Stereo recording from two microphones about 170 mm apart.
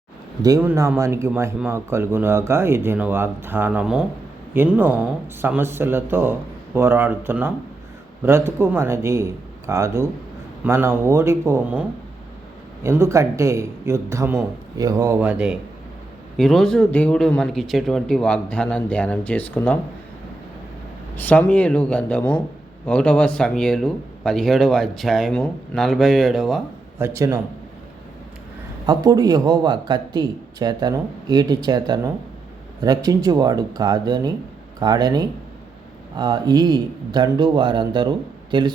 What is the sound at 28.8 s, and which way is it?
A man's voice, 25° right (ahead or behind).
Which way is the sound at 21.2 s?
10° left (ahead or behind).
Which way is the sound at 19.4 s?
10° left (ahead or behind).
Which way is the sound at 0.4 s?
15° right (ahead or behind).